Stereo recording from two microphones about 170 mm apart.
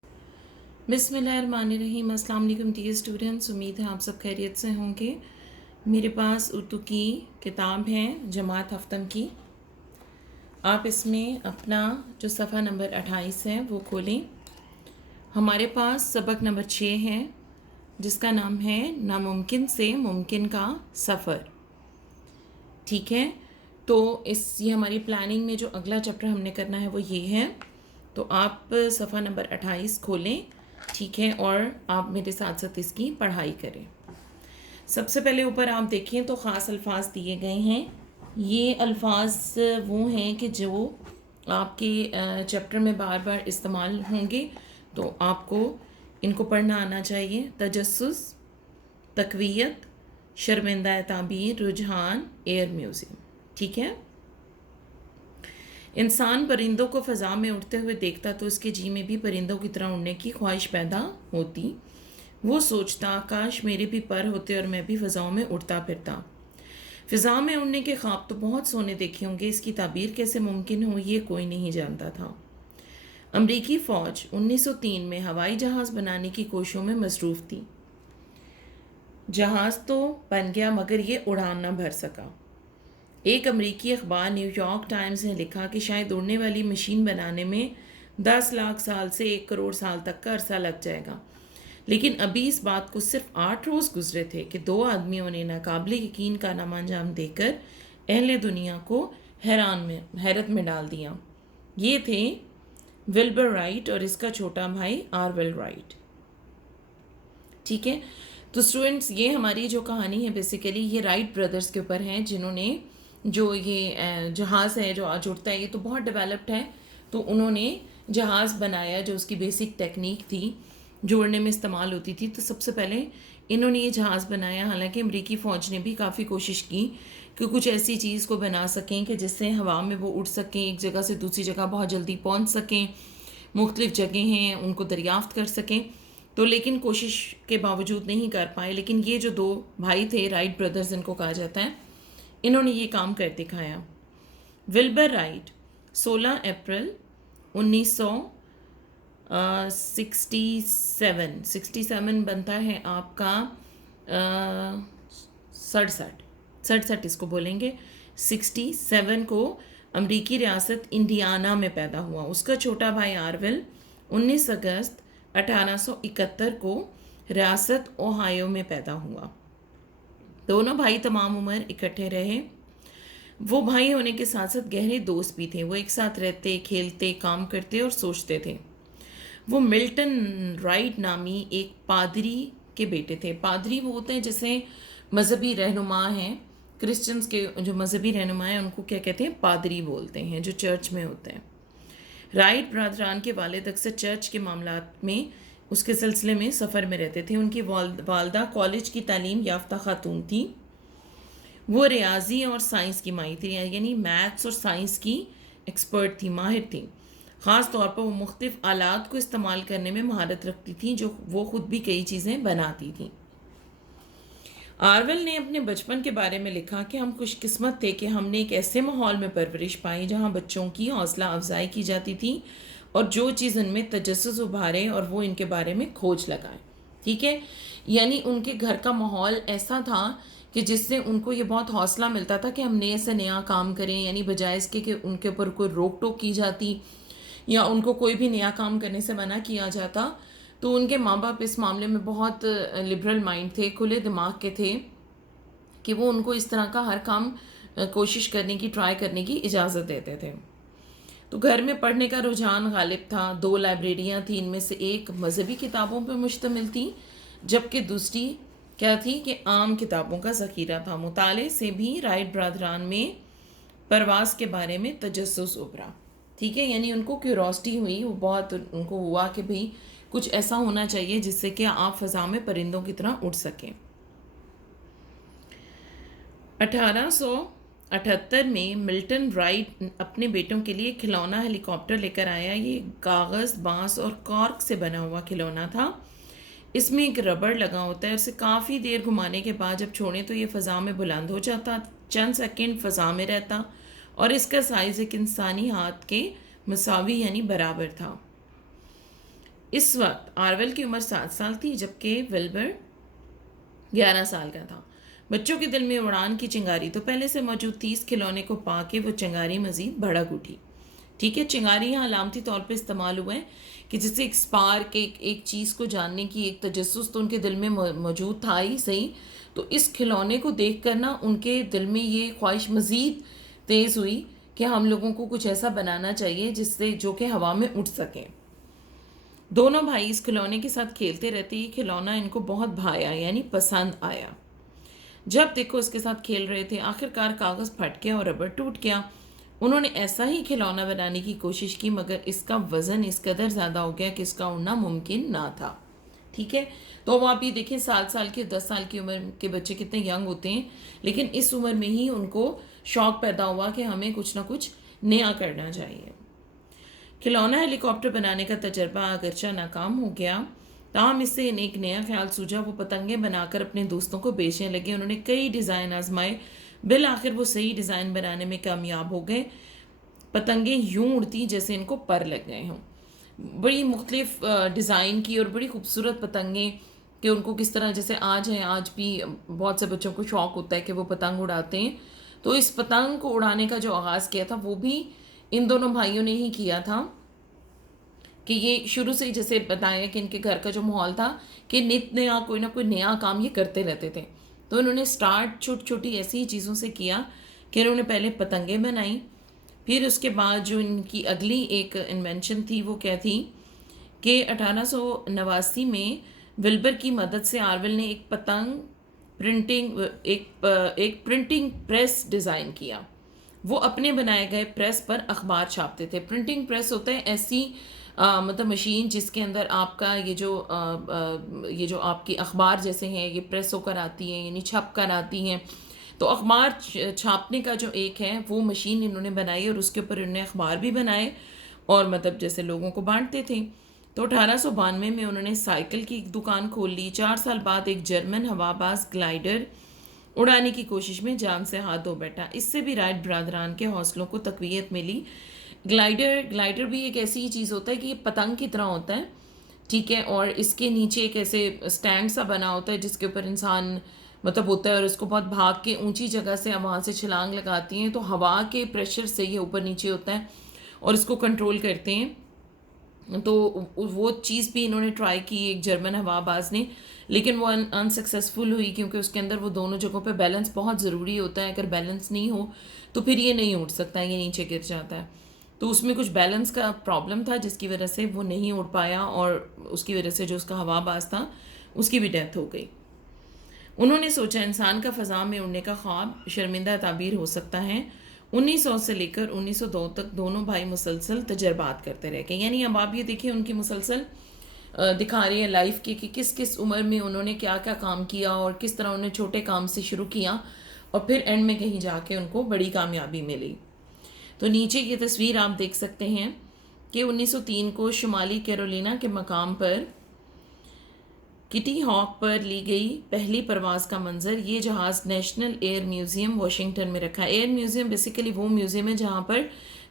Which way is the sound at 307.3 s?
45° right (ahead or behind).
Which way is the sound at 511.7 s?
35° right (ahead or behind).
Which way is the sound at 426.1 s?
30° right (ahead or behind).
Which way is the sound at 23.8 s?
35° right (ahead or behind).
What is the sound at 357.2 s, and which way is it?
A woman's voice, 40° right (ahead or behind).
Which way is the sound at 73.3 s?
45° right (ahead or behind).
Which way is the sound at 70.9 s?
45° right (ahead or behind).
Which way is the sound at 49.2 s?
45° right (ahead or behind).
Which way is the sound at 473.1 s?
30° right (ahead or behind).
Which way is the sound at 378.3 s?
30° right (ahead or behind).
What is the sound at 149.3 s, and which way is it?
Speech, 40° right (ahead or behind).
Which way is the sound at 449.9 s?
25° right (ahead or behind).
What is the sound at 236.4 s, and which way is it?
Speech, 25° right (ahead or behind).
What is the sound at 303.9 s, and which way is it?
Speech, 45° right (ahead or behind).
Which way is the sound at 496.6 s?
30° right (ahead or behind).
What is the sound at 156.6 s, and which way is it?
A woman's voice, 45° right (ahead or behind).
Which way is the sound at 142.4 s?
35° right (ahead or behind).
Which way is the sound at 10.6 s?
35° right (ahead or behind).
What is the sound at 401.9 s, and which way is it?
Speech, 35° right (ahead or behind).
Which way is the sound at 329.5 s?
40° right (ahead or behind).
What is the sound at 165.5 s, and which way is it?
A woman's voice, 45° right (ahead or behind).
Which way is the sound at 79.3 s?
60° right (ahead or behind).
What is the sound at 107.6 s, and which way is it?
A woman's voice, 30° right (ahead or behind).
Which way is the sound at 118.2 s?
30° right (ahead or behind).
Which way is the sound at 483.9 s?
50° right (ahead or behind).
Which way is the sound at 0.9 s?
30° right (ahead or behind).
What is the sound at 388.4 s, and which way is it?
A woman's voice, 30° right (ahead or behind).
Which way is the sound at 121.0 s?
45° right (ahead or behind).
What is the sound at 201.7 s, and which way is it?
Speech, 45° right (ahead or behind).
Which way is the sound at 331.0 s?
35° right (ahead or behind).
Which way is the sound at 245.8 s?
25° right (ahead or behind).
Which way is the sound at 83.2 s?
50° right (ahead or behind).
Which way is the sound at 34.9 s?
40° right (ahead or behind).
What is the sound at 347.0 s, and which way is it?
A woman's voice, 30° right (ahead or behind).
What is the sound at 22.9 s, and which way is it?
Speech, 45° right (ahead or behind).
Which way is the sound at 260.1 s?
40° right (ahead or behind).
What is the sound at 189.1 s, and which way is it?
Speech, 45° right (ahead or behind).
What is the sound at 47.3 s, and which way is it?
A woman's voice, 45° right (ahead or behind).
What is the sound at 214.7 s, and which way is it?
Speech, 40° right (ahead or behind).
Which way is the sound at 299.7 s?
45° right (ahead or behind).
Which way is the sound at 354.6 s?
30° right (ahead or behind).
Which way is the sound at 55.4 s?
50° right (ahead or behind).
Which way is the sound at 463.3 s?
35° right (ahead or behind).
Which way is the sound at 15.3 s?
35° right (ahead or behind).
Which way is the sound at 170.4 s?
45° right (ahead or behind).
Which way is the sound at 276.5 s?
50° right (ahead or behind).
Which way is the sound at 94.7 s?
45° right (ahead or behind).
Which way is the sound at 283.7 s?
45° right (ahead or behind).